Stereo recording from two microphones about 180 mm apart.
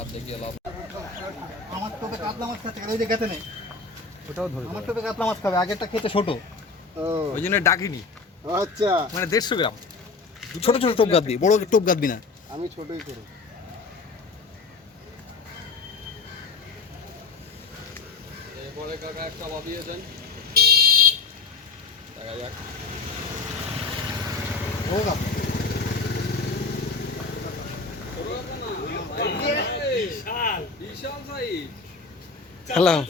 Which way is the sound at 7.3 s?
10° left (ahead or behind).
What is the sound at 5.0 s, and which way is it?
Speech, centre (ahead or behind).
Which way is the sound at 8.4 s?
20° right (ahead or behind).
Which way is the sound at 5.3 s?
15° left (ahead or behind).